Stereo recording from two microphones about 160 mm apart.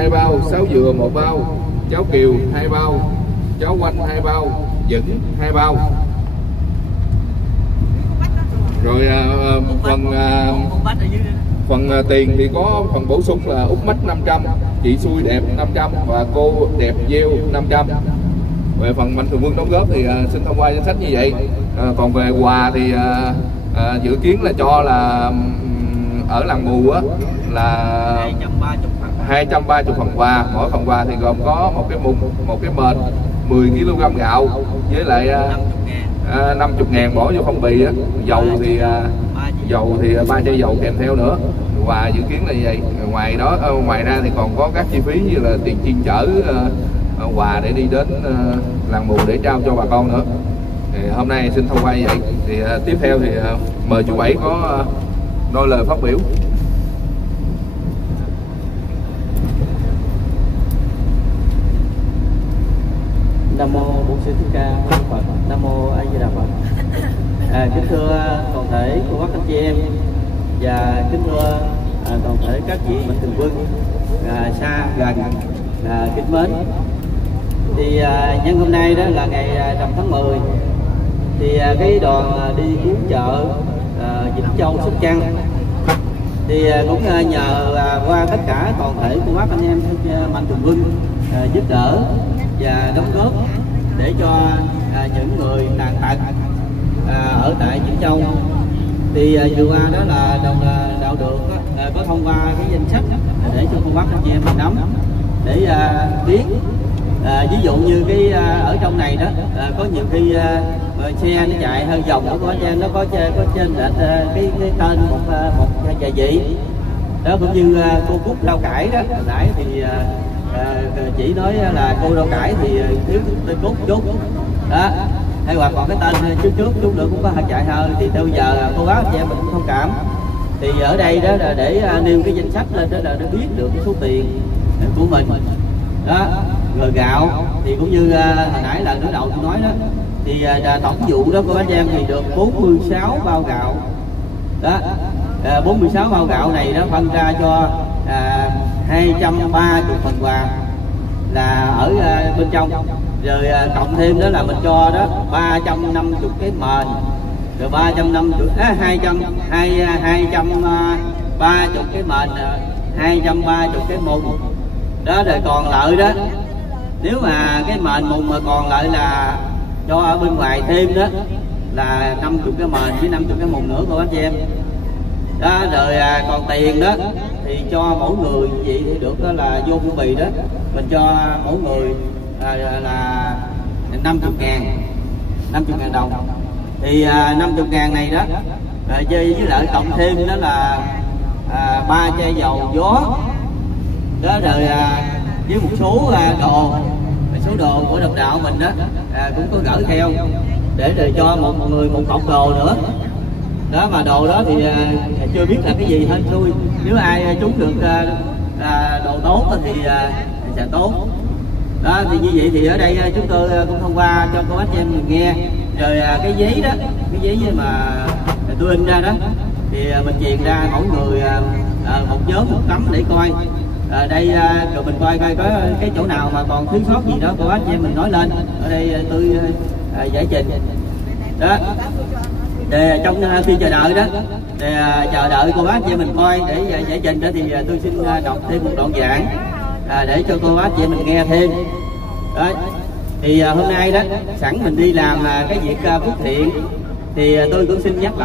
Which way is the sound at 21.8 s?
15° right (ahead or behind).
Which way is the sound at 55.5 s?
15° right (ahead or behind).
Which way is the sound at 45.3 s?
5° right (ahead or behind).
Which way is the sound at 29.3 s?
5° right (ahead or behind).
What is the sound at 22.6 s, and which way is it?
Speech, centre (ahead or behind).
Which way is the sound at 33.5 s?
10° right (ahead or behind).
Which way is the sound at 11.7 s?
50° right (ahead or behind).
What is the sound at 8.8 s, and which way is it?
Speech, 50° right (ahead or behind).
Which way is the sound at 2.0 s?
30° right (ahead or behind).